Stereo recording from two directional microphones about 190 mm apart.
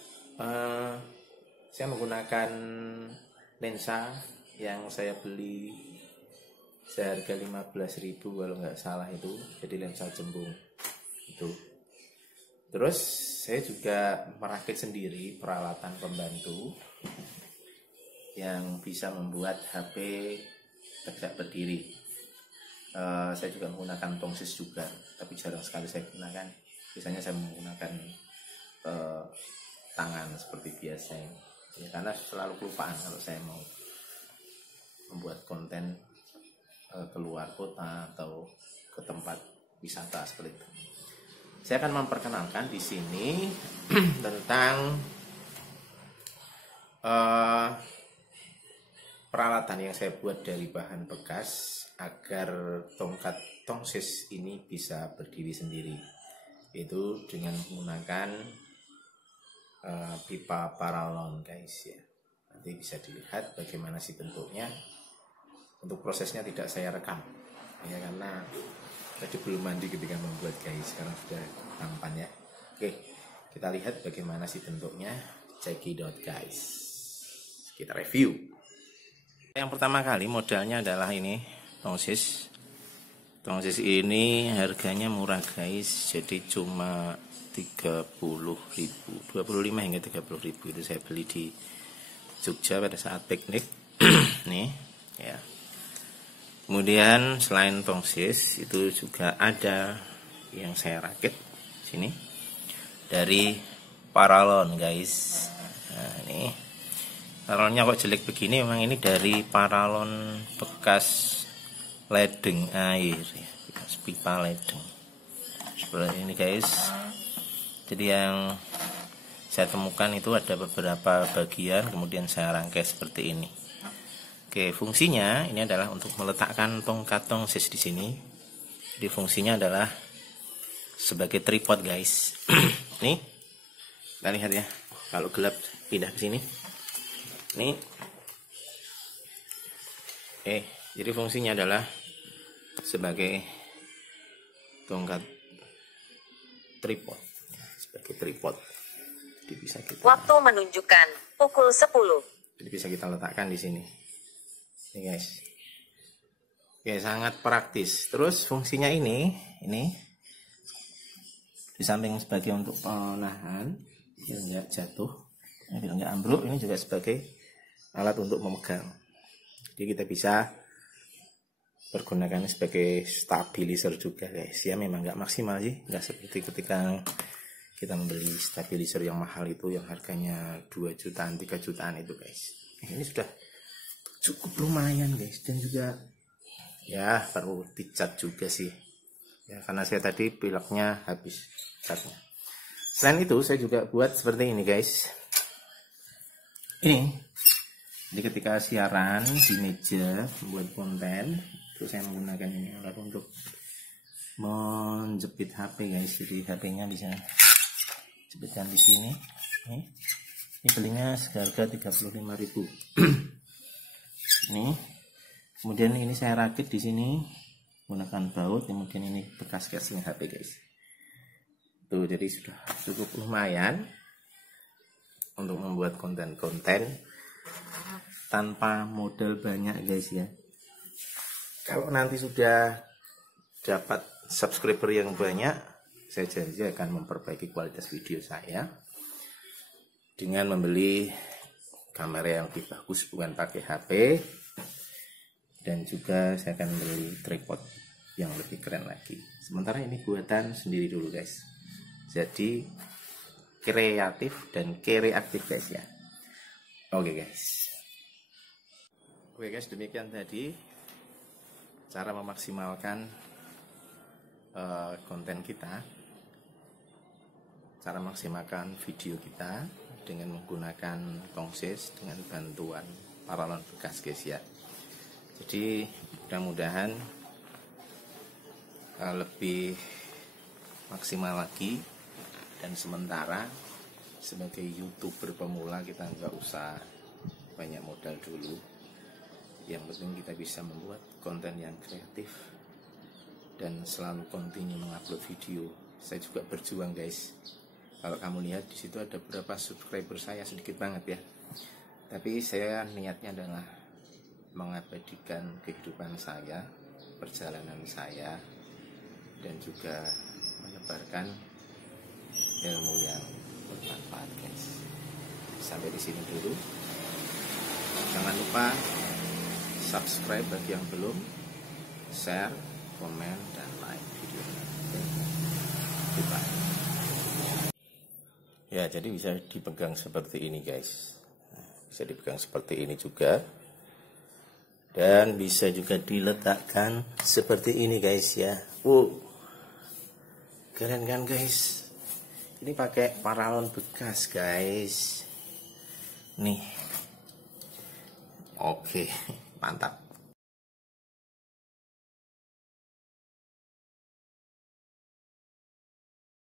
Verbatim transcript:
uh, saya menggunakan lensa yang saya beli seharga lima belas ribu kalau nggak salah itu, jadi lensa jembung itu. Terus saya juga merakit sendiri peralatan pembantu yang bisa membuat H P tegak berdiri. Uh, saya juga menggunakan tongsis juga, tapi jarang sekali saya gunakan. Biasanya saya menggunakan uh, tangan seperti biasa ya, karena selalu kelupaan kalau saya mau membuat konten uh, keluar kota atau ke tempat wisata seperti itu. Saya akan memperkenalkan di sini tentang uh, peralatan yang saya buat dari bahan bekas agar tongkat tongsis ini bisa berdiri sendiri, itu dengan menggunakan uh, pipa paralon guys ya. Nanti bisa dilihat bagaimana sih bentuknya. Untuk prosesnya tidak saya rekam ya, karena tadi belum mandi ketika membuat guys, sekarang sudah tampan ya. Oke, kita lihat bagaimana sih bentuknya. Check it out guys, kita review. Yang pertama kali modalnya adalah ini tongsis. Tongsis ini harganya murah guys, jadi cuma tiga puluh ribu, dua puluh lima hingga tiga puluh ribu. Itu saya beli di Jogja pada saat piknik. Nih ya. Kemudian selain tongsis itu juga ada yang saya rakit sini dari paralon guys. Nah ini paralonnya kok jelek begini, memang ini dari paralon bekas ledeng air ya, bekas pipa ledeng seperti ini guys. Jadi yang saya temukan itu ada beberapa bagian, kemudian saya rangkai seperti ini. Oke, fungsinya ini adalah untuk meletakkan tongkat tongsis di sini. Jadi fungsinya adalah sebagai tripod guys. Nih, kita lihat ya. Kalau gelap pindah ke sini. Nih. Eh, jadi fungsinya adalah sebagai tongkat tripod. Sebagai tripod. Jadi bisa kita. Waktu menunjukkan pukul sepuluh. Jadi bisa kita letakkan di sini. Ini guys, oke, sangat praktis. Terus fungsinya ini, ini di samping sebagai untuk penahan biar nggak jatuh, biar nggak ambruk, ini juga sebagai alat untuk memegang. Jadi kita bisa pergunakan sebagai stabilizer juga guys. Ya memang nggak maksimal sih, nggak seperti ketika kita membeli stabilizer yang mahal itu, yang harganya dua jutaan, tiga jutaan itu guys. Ini sudah cukup lumayan guys, dan juga ya perlu dicat juga sih Ya, karena saya tadi pileknya habis catnya. Selain itu saya juga buat seperti ini guys. Ini, jadi ketika siaran di meja membuat konten, terus saya menggunakan ini alat untuk menjepit H P guys. Jadi H P-nya bisa jepitkan di sini. Ini, ini belinya seharga tiga puluh lima ribu. Ini, kemudian ini saya rakit di sini menggunakan baut. Kemudian ini bekas casing H P guys. Tuh, jadi sudah cukup lumayan untuk membuat konten-konten tanpa modal banyak guys ya. Kalau nanti sudah dapat subscriber yang banyak, saya janji akan memperbaiki kualitas video saya dengan membeli kamera yang lebih bagus, bukan pakai H P, dan juga saya akan membeli tripod yang lebih keren lagi. Sementara ini buatan sendiri dulu guys. Jadi kreatif dan kreatif guys ya. Oke guys. Oke guys, demikian tadi cara memaksimalkan uh, konten kita. Cara memaksimalkan video kita dengan menggunakan tongsis dengan bantuan paralon bekas guys ya. Jadi mudah-mudahan uh, lebih maksimal lagi. Dan sementara sebagai YouTuber pemula kita nggak usah banyak modal dulu. Yang penting kita bisa membuat konten yang kreatif dan selalu continue mengupload video. Saya juga berjuang guys. Kalau kamu lihat di situ ada beberapa subscriber saya, sedikit banget ya. Tapi saya niatnya adalah mengabadikan kehidupan saya, perjalanan saya, dan juga menebarkan ilmu yang bermanfaat guys. Sampai di sini dulu. Jangan lupa subscribe bagi yang belum, share, komen, dan like videonya. Goodbye. Ya, jadi bisa dipegang seperti ini guys. Bisa dipegang seperti ini juga. Dan bisa juga diletakkan seperti ini guys ya. Wow, keren kan guys? Ini pakai paralon bekas guys. Nih. Oke, mantap.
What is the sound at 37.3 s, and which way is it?
Speech, 5° left (ahead or behind).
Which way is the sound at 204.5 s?
15° right (ahead or behind).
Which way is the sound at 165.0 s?
10° left (ahead or behind).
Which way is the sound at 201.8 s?
10° right (ahead or behind).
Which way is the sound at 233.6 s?
5° right (ahead or behind).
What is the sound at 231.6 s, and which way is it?
Speech, 15° right (ahead or behind).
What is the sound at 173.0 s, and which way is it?
Speech, 10° left (ahead or behind).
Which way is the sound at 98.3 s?
15° right (ahead or behind).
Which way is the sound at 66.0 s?
Centre (ahead or behind).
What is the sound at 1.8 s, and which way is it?
Speech, centre (ahead or behind).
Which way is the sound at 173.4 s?
10° right (ahead or behind).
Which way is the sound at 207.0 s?
Centre (ahead or behind).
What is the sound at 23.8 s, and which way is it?
Speech, centre (ahead or behind).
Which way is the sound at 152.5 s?
5° right (ahead or behind).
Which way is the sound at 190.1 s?
5° left (ahead or behind).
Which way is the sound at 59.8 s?
5° right (ahead or behind).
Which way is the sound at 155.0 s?
Centre (ahead or behind).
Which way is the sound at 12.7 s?
Centre (ahead or behind).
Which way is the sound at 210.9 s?
10° right (ahead or behind).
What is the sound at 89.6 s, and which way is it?
Speech, centre (ahead or behind).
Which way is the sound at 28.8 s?
Centre (ahead or behind).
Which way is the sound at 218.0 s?
10° right (ahead or behind).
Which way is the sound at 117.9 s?
5° right (ahead or behind).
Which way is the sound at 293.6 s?
Centre (ahead or behind).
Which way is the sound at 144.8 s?
Centre (ahead or behind).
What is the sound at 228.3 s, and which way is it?
Speech, 5° right (ahead or behind).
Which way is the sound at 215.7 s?
15° right (ahead or behind).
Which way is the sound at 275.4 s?
10° right (ahead or behind).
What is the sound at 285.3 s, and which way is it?
Speech, 5° left (ahead or behind).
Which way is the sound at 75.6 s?
Centre (ahead or behind).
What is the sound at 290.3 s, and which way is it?
Speech, centre (ahead or behind).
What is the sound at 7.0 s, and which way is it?
Speech, centre (ahead or behind).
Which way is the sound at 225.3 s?
Centre (ahead or behind).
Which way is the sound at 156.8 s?
Centre (ahead or behind).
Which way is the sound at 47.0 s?
Centre (ahead or behind).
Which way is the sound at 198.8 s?
5° right (ahead or behind).